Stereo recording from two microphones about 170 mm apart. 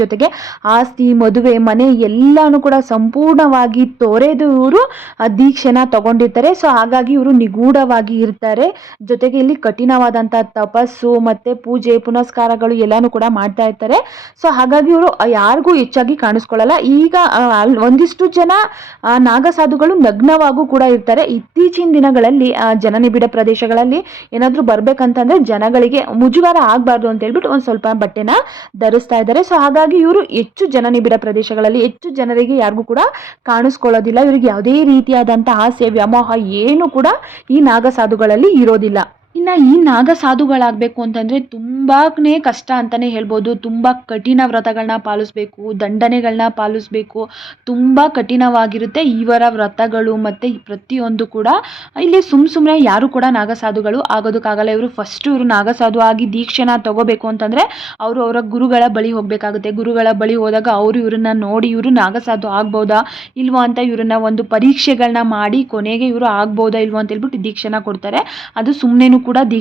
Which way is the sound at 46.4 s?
5° right (ahead or behind).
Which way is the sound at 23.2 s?
20° right (ahead or behind).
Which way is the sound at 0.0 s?
25° right (ahead or behind).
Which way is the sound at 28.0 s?
35° right (ahead or behind).